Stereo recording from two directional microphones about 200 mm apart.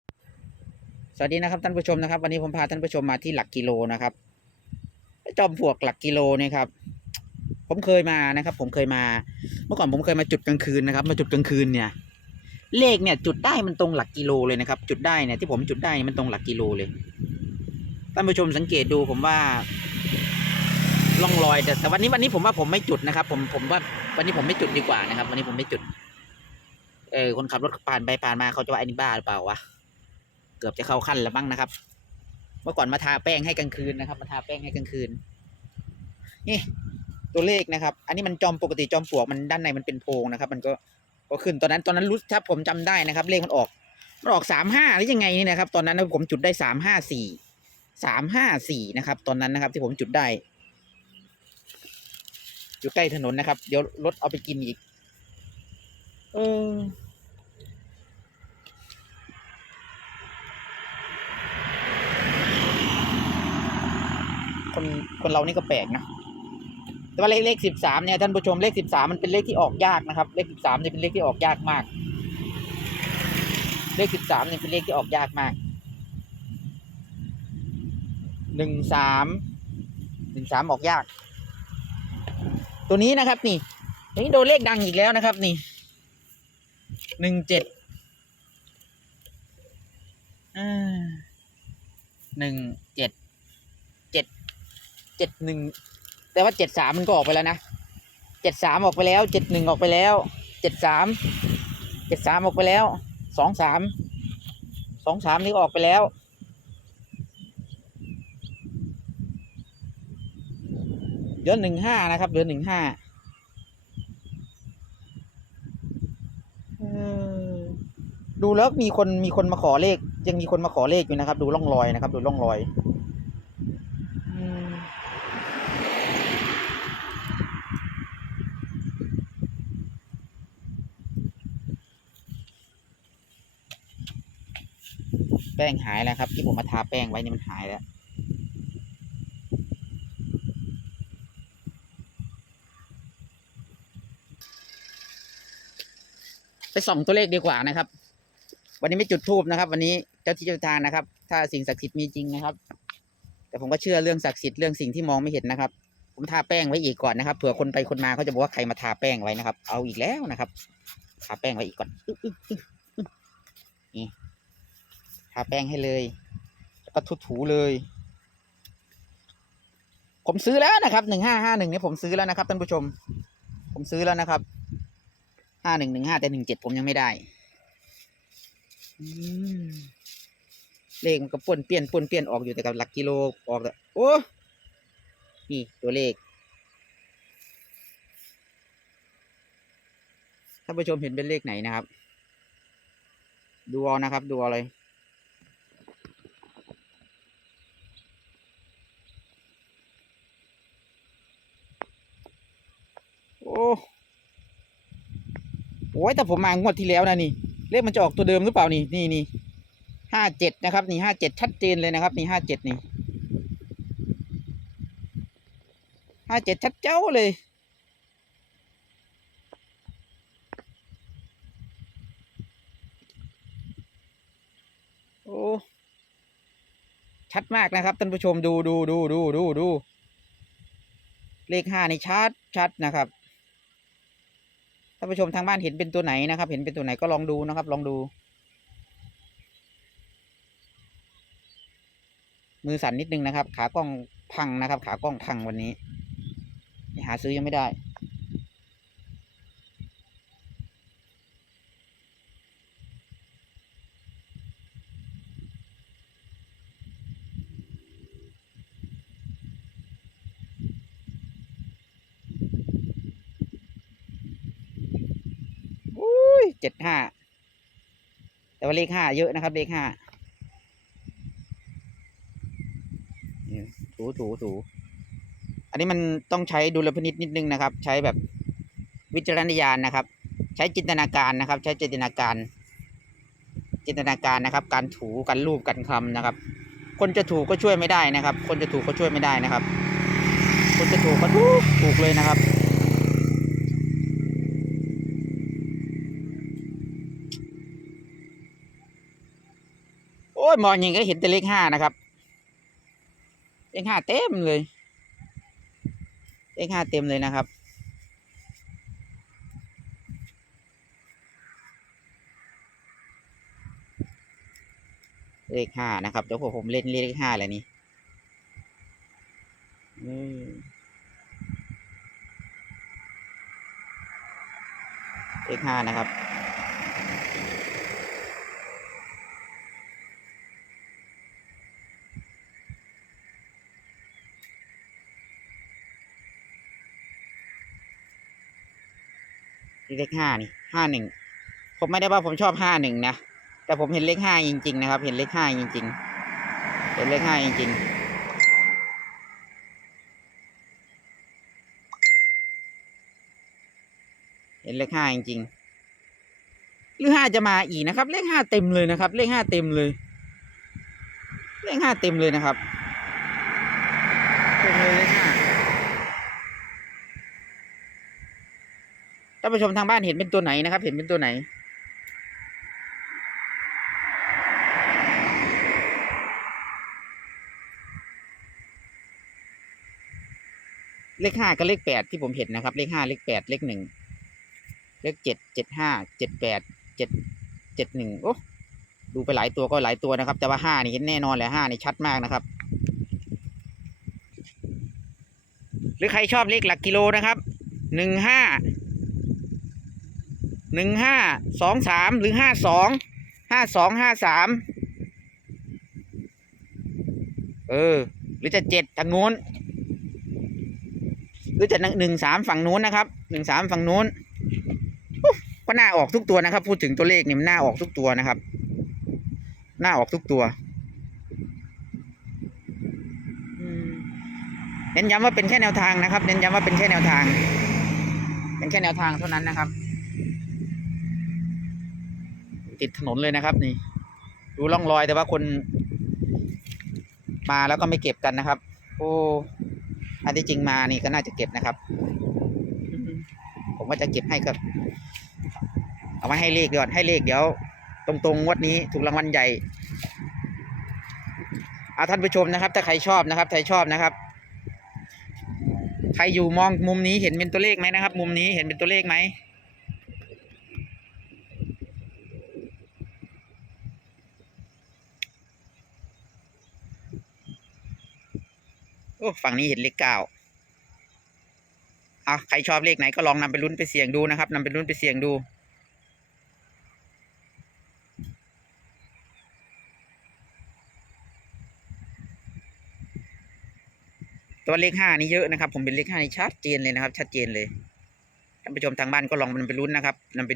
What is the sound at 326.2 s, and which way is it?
Vehicle, 15° left (ahead or behind).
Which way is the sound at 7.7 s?
35° left (ahead or behind).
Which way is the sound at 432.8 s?
10° left (ahead or behind).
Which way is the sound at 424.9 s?
15° left (ahead or behind).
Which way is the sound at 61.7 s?
50° right (ahead or behind).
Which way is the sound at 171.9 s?
35° left (ahead or behind).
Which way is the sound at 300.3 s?
Centre (ahead or behind).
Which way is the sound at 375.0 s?
25° left (ahead or behind).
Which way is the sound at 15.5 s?
45° left (ahead or behind).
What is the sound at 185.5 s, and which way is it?
Speech, 25° left (ahead or behind).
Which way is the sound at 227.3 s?
35° left (ahead or behind).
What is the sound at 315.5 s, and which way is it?
Speech, centre (ahead or behind).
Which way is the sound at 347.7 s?
50° left (ahead or behind).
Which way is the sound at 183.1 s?
15° left (ahead or behind).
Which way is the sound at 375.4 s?
50° left (ahead or behind).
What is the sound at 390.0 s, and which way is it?
Speech, 5° left (ahead or behind).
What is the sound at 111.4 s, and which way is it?
Speech, 35° left (ahead or behind).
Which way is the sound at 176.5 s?
30° left (ahead or behind).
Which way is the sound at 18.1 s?
25° left (ahead or behind).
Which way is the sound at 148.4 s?
15° left (ahead or behind).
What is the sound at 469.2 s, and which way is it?
Speech, 10° left (ahead or behind).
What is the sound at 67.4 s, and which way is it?
Speech, 35° left (ahead or behind).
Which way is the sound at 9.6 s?
45° left (ahead or behind).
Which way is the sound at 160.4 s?
30° left (ahead or behind).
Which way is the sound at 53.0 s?
50° left (ahead or behind).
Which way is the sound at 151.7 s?
90° left.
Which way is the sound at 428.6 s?
20° left (ahead or behind).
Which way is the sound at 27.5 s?
45° left (ahead or behind).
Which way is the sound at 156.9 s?
20° left (ahead or behind).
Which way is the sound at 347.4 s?
25° left (ahead or behind).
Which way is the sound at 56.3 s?
45° left (ahead or behind).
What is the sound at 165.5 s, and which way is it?
Speech, 35° left (ahead or behind).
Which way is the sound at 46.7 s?
40° left (ahead or behind).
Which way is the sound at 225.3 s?
25° left (ahead or behind).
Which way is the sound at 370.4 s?
35° left (ahead or behind).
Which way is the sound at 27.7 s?
35° left (ahead or behind).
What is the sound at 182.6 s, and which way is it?
Speech, 30° left (ahead or behind).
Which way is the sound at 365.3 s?
50° left (ahead or behind).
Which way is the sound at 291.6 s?
25° left (ahead or behind).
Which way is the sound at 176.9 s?
45° left (ahead or behind).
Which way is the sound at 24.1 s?
60° left (ahead or behind).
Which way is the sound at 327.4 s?
55° left (ahead or behind).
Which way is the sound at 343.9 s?
20° left (ahead or behind).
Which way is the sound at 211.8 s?
30° left (ahead or behind).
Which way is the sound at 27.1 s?
60° left (ahead or behind).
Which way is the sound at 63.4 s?
5° left (ahead or behind).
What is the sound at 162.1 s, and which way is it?
Speech, 30° left (ahead or behind).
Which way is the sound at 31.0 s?
40° left (ahead or behind).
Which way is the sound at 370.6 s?
10° left (ahead or behind).